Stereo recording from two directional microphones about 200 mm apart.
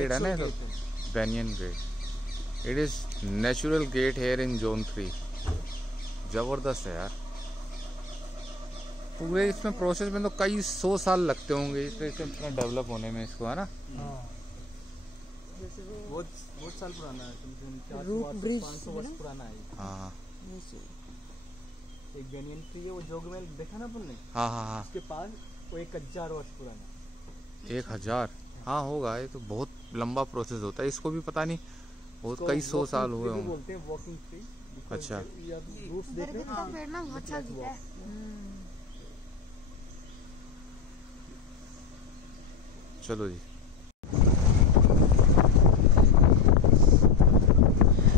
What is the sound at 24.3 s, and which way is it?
Speech, 5° right (ahead or behind).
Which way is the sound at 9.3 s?
Centre (ahead or behind).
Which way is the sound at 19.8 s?
Centre (ahead or behind).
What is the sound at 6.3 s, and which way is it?
A man's voice, 5° right (ahead or behind).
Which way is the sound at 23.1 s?
15° left (ahead or behind).